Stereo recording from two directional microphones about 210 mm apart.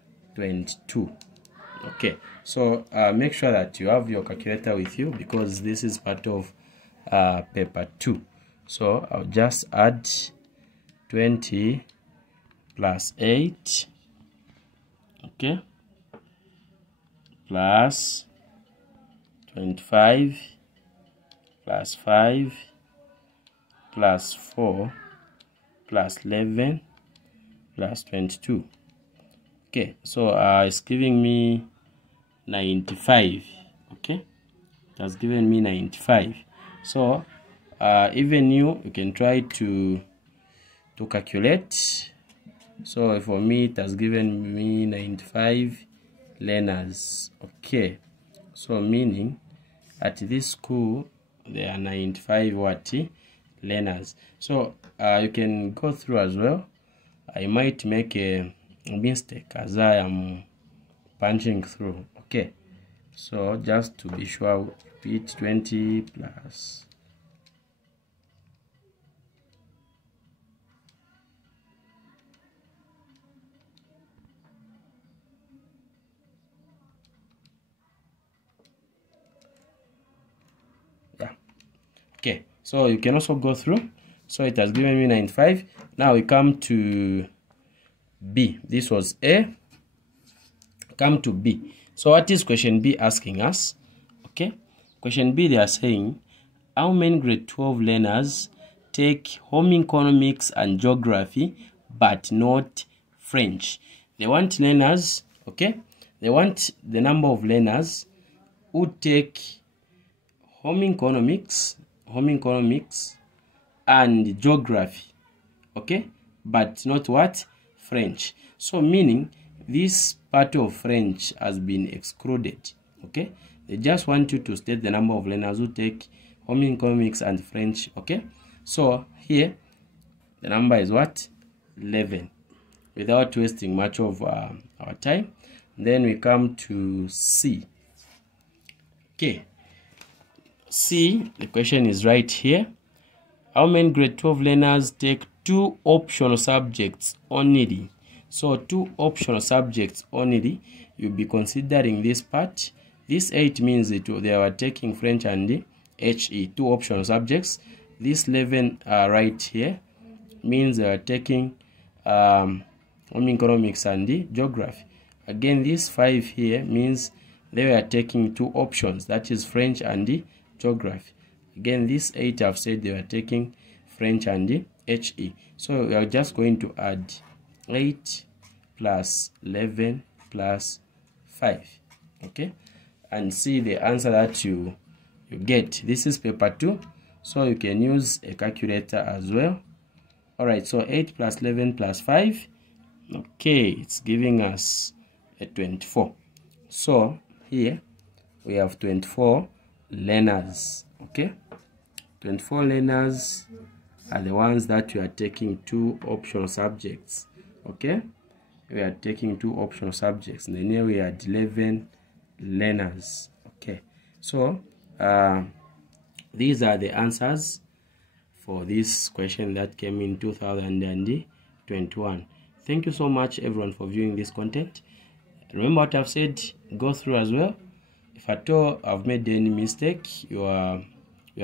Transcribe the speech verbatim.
twenty-two. Okay, so uh, make sure that you have your calculator with you, because this is part of uh, paper two. So I'll just add twenty plus eight, okay, plus twenty-five plus five plus four plus eleven plus twenty-two. Okay, so uh, it's giving me ninety-five. Okay, that's given me ninety-five. So uh, even you you can try to to calculate. So for me it has given me ninety-five learners. Okay, so meaning at this school there are ninety-five what learners. So uh, you can go through as well. I might make a mistake as I am punching through. Okay, so just to be sure, repeat twenty plus yeah. Okay, so you can also go through. So it has given me ninety-five. Now we come to B. This was A. Come to B. So what is question B asking us? Okay, question B, they are saying how many grade twelve learners take home economics and geography but not French? They want learners, okay, they want the number of learners who take home economics, home economics and geography, okay, but not what? French. So meaning this part of French has been excluded. Okay, they just want you to state the number of learners who take home economics and French. Okay, so here the number is what? eleven. Without wasting much of uh, our time, then we come to C. Okay, C, the question is right here. How many grade twelve learners take two optional subjects only? So two optional subjects only, you'll be considering this part. This eight means it they are taking French and H E, two optional subjects. This eleven uh, right here means they are taking um, home economics and geography. Again, this five here means they were taking two options, that is French and geography. Again, this eight I've said they were taking French and H E. So we are just going to add eight plus eleven plus five. Okay, and see the answer that you you get. This is paper two, so you can use a calculator as well. All right, so eight plus eleven plus five. Okay, it's giving us a twenty-four. So here we have twenty-four learners. Okay, twenty-four learners are the ones that we are taking two optional subjects. Okay, we are taking two optional subjects, and then here we had eleven learners. Okay, so uh, these are the answers for this question that came in two thousand twenty-one. Thank you so much everyone for viewing this content. Remember what I've said, go through as well. If at all I've made any mistake, you are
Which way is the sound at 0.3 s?
55° left (ahead or behind).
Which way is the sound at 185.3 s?
45° left (ahead or behind).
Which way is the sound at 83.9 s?
40° left (ahead or behind).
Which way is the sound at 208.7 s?
50° left (ahead or behind).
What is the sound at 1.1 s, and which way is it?
Cat, 30° left (ahead or behind).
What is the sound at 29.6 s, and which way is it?
Speech, 45° left (ahead or behind).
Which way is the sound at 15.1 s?
30° left (ahead or behind).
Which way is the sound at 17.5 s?
35° left (ahead or behind).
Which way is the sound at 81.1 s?
50° left (ahead or behind).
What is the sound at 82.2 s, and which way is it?
Speech, 45° left (ahead or behind).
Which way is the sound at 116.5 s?
45° left (ahead or behind).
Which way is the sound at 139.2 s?
45° left (ahead or behind).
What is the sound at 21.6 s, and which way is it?
Speech, 40° left (ahead or behind).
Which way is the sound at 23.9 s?
40° left (ahead or behind).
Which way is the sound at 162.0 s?
45° left (ahead or behind).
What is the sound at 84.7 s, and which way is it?
Speech, 40° left (ahead or behind).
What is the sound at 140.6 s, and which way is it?
Speech, 40° left (ahead or behind).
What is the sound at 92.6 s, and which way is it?
Speech, 40° left (ahead or behind).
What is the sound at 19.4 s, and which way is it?
Speech, 40° left (ahead or behind).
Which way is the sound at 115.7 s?
45° left (ahead or behind).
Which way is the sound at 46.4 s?
50° left (ahead or behind).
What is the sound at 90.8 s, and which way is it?
Speech, 45° left (ahead or behind).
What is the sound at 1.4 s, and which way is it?
Speech, 45° left (ahead or behind).